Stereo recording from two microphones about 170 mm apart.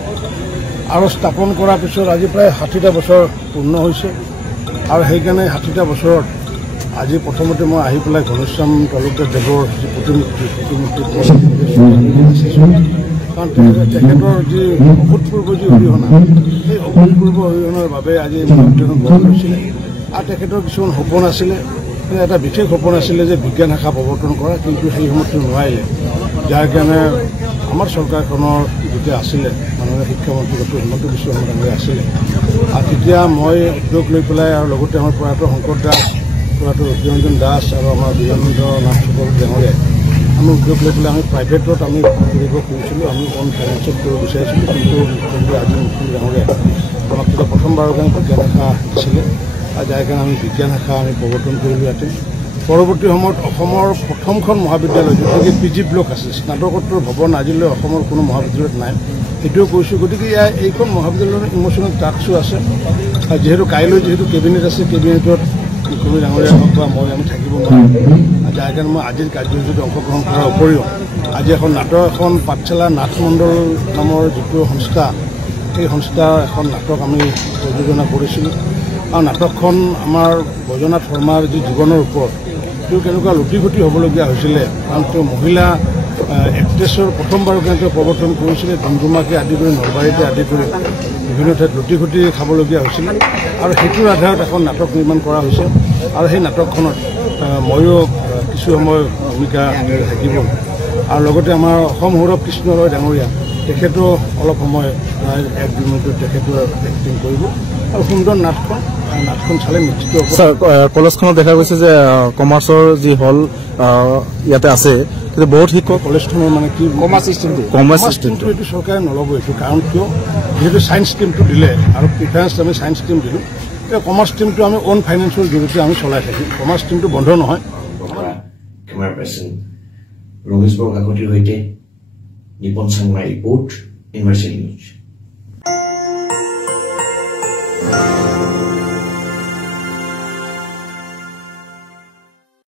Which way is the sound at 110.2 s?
35° right (ahead or behind).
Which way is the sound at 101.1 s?
5° left (ahead or behind).